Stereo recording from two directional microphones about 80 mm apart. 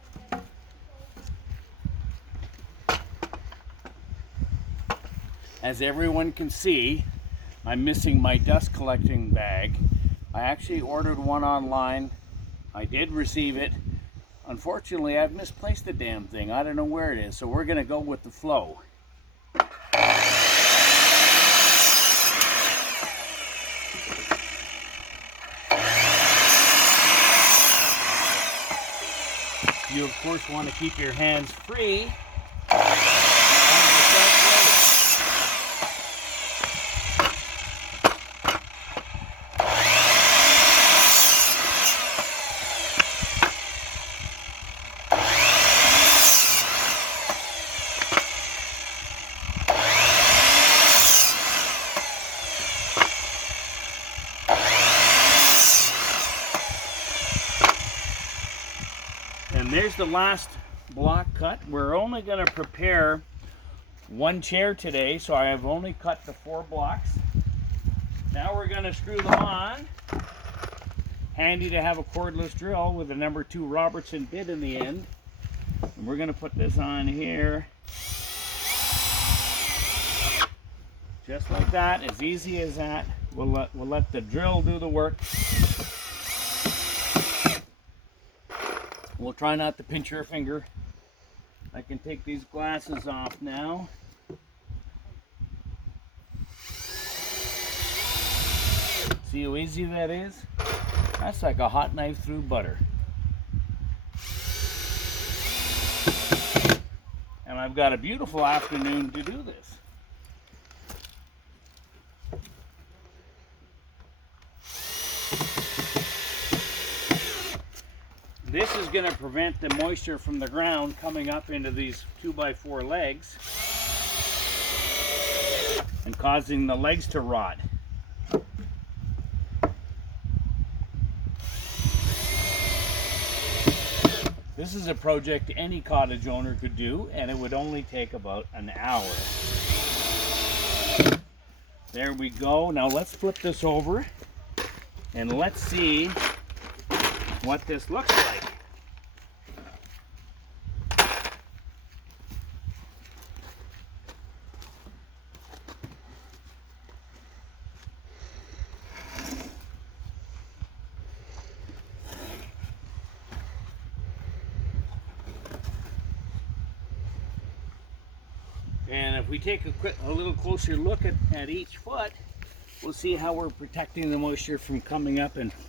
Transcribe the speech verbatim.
As everyone can see, I'm missing my dust collecting bag. I actually ordered one online. I did receive it. Unfortunately, I've misplaced the damn thing. I don't know where it is, so we're gonna go with the flow. You of course want to keep your hands free. And there's the last block cut. We're only going to prepare one chair today, so I have only cut the four blocks. Now we're going to screw them on. Handy to have a cordless drill with a number two Robertson bit in the end. And we're going to put this on here. Just like that, as easy as that. We'll let, we'll let the drill do the work. We'll try not to pinch your finger. I can take these glasses off now. See how easy that is? That's like a hot knife through butter. And I've got a beautiful afternoon to do this. This is going to prevent the moisture from the ground coming up into these two by four legs and causing the legs to rot. This is a project any cottage owner could do, and it would only take about an hour. There we go. Now let's flip this over and let's see what this looks like. And if we take a quick, a little closer look at, at each foot, we'll see how we're protecting the moisture from coming up and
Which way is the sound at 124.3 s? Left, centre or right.
Centre.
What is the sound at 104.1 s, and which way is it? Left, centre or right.
Drill, centre.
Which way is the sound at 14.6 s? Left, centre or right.
Left.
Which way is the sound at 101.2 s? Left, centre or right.
Centre.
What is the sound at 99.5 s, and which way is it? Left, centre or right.
Speech, left.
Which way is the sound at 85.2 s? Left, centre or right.
Centre.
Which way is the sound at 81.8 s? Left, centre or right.
Left.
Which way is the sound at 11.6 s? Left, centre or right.
Left.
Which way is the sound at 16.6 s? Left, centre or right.
Left.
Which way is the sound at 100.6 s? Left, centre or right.
Right.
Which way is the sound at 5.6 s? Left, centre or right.
Left.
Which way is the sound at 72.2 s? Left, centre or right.
Left.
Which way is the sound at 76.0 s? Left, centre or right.
Left.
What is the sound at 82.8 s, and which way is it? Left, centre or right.
Speech, left.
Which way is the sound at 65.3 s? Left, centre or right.
Left.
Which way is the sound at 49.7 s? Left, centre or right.
Right.